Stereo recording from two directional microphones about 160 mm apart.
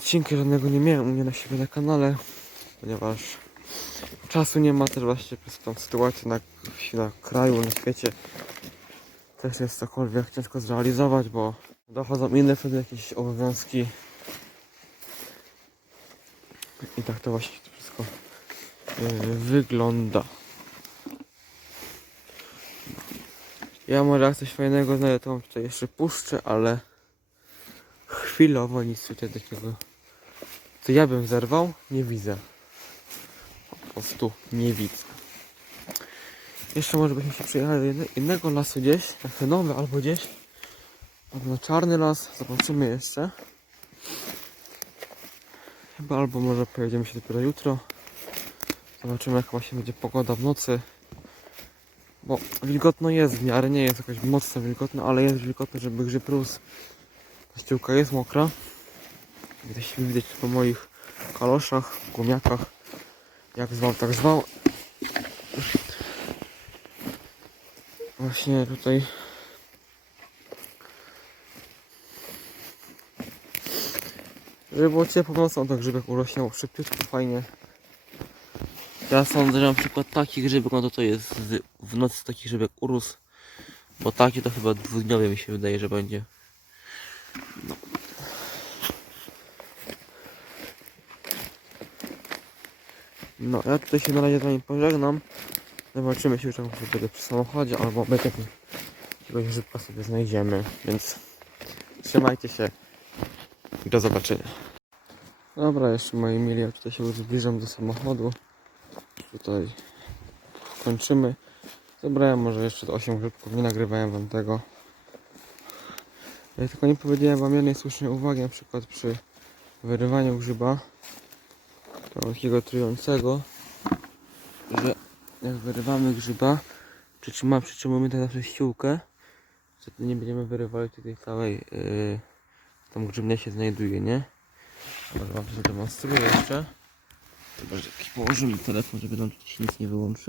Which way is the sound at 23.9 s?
5° left (ahead or behind).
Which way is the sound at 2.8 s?
15° left (ahead or behind).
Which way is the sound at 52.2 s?
10° left (ahead or behind).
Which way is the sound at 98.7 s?
15° left (ahead or behind).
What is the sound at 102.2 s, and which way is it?
Speech, 15° left (ahead or behind).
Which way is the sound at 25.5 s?
15° left (ahead or behind).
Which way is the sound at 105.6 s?
20° right (ahead or behind).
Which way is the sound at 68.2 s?
25° left (ahead or behind).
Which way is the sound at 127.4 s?
Centre (ahead or behind).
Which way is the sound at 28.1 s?
15° left (ahead or behind).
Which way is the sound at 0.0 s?
10° left (ahead or behind).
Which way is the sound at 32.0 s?
25° left (ahead or behind).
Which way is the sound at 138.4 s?
35° right (ahead or behind).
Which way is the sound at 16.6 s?
Centre (ahead or behind).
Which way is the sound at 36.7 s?
5° left (ahead or behind).